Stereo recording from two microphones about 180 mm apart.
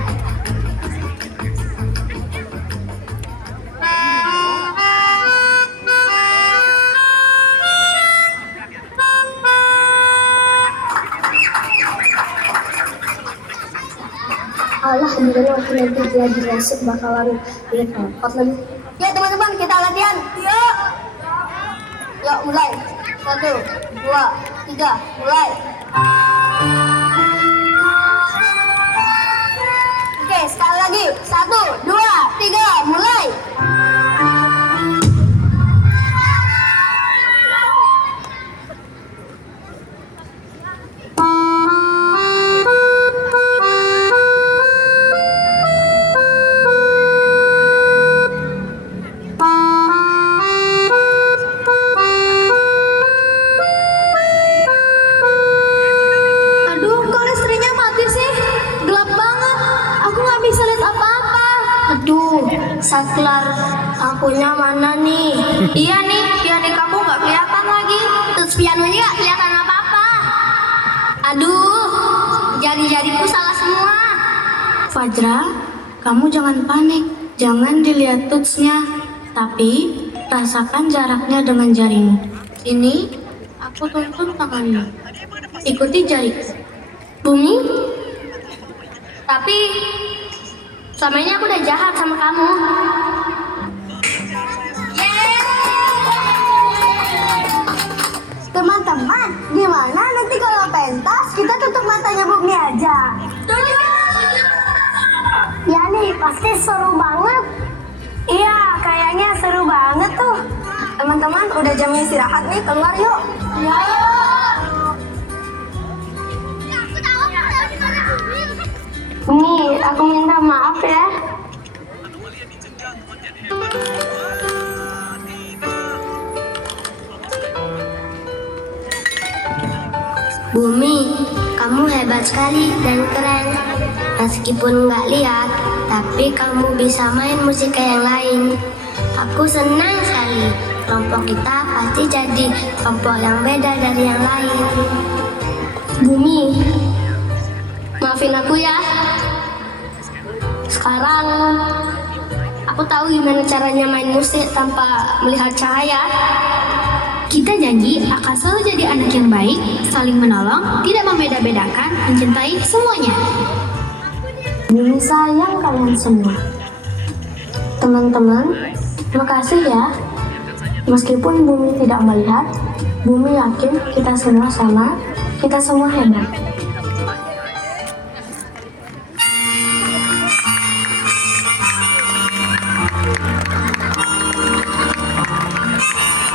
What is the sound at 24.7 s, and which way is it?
A woman's voice, 25° right (ahead or behind).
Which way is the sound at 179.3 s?
30° right (ahead or behind).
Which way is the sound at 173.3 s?
30° right (ahead or behind).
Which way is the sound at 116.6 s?
25° right (ahead or behind).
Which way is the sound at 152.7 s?
25° right (ahead or behind).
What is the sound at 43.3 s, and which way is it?
Music, 25° right (ahead or behind).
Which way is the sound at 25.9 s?
25° right (ahead or behind).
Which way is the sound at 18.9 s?
30° right (ahead or behind).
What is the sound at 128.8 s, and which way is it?
Music, 50° left (ahead or behind).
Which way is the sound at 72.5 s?
30° right (ahead or behind).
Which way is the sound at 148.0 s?
25° right (ahead or behind).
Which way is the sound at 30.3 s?
30° right (ahead or behind).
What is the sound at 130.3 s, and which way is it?
Music, 30° right (ahead or behind).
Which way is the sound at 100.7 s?
25° right (ahead or behind).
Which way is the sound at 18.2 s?
25° right (ahead or behind).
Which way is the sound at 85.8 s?
30° right (ahead or behind).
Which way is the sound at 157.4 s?
30° right (ahead or behind).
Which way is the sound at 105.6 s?
30° right (ahead or behind).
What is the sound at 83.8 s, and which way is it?
A woman's voice, 25° right (ahead or behind).